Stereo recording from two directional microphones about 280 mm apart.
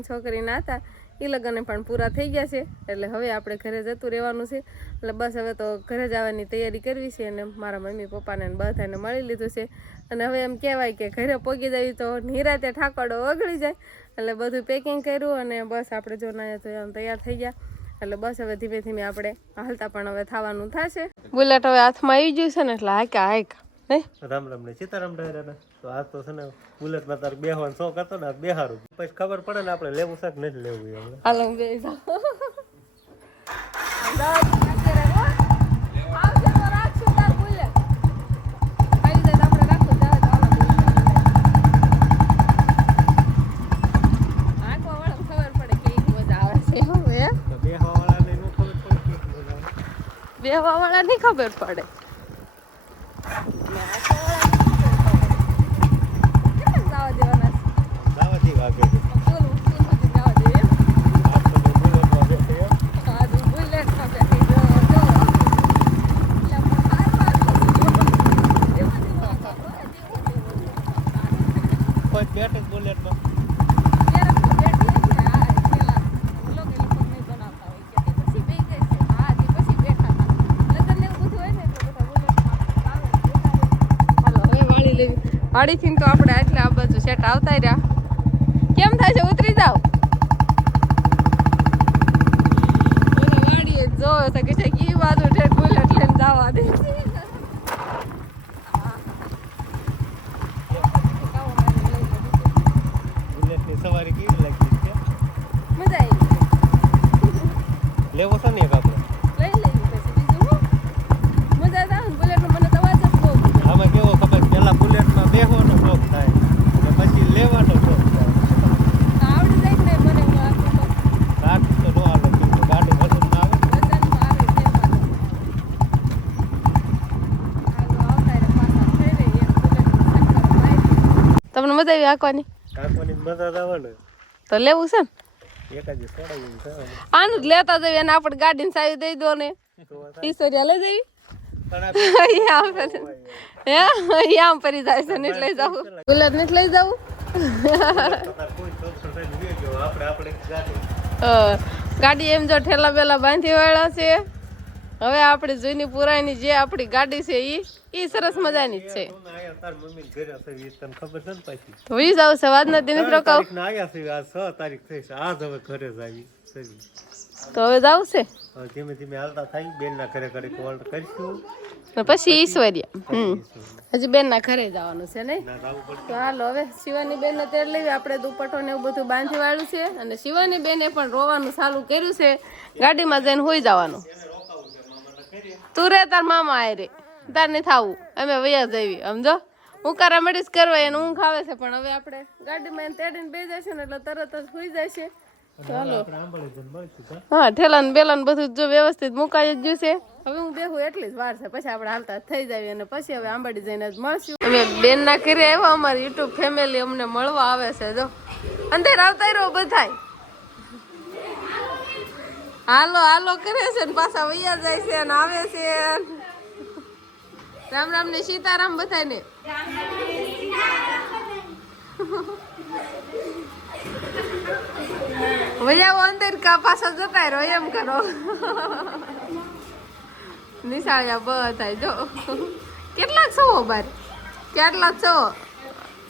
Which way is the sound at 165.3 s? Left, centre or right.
Centre.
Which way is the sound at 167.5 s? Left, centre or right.
Centre.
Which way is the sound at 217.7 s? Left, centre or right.
Centre.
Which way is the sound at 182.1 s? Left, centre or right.
Right.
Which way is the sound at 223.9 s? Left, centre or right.
Centre.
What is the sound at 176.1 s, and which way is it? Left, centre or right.
A woman's voice, centre.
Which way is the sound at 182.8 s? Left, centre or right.
Centre.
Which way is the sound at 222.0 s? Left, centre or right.
Centre.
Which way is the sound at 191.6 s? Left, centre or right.
Right.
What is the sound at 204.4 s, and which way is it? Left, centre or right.
A woman's voice, centre.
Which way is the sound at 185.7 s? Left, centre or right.
Centre.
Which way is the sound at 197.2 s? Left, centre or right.
Centre.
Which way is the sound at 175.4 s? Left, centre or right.
Right.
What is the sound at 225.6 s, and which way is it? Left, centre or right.
A woman's voice, centre.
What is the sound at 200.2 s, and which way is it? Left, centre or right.
A woman's voice, centre.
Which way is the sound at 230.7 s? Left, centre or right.
Centre.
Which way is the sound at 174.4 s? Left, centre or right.
Right.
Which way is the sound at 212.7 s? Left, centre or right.
Centre.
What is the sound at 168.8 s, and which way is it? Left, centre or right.
A woman's voice, centre.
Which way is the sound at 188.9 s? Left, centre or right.
Centre.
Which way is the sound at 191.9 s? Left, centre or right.
Centre.